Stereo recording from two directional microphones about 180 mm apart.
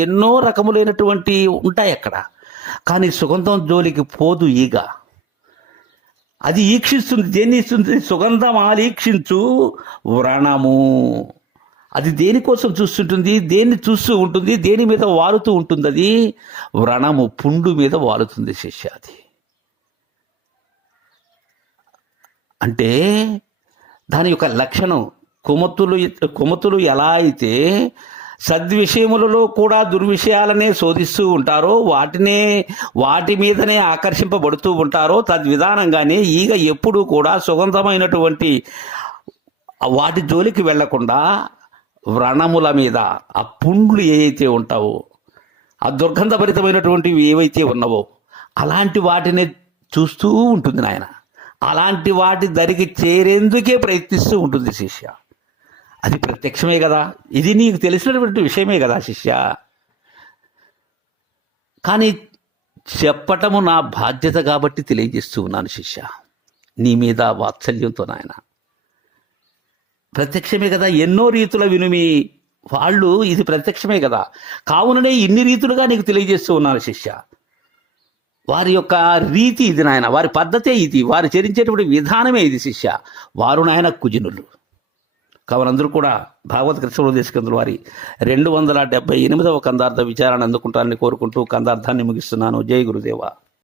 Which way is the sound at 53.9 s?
35° right (ahead or behind).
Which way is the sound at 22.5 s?
45° right (ahead or behind).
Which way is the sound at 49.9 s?
30° right (ahead or behind).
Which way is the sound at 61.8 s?
35° right (ahead or behind).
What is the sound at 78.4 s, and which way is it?
Speech, 45° right (ahead or behind).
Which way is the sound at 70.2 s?
45° right (ahead or behind).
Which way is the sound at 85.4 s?
45° right (ahead or behind).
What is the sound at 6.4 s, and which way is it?
A man's voice, 45° right (ahead or behind).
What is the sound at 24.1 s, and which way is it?
Speech, 45° right (ahead or behind).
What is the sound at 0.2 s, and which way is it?
A man's voice, 45° right (ahead or behind).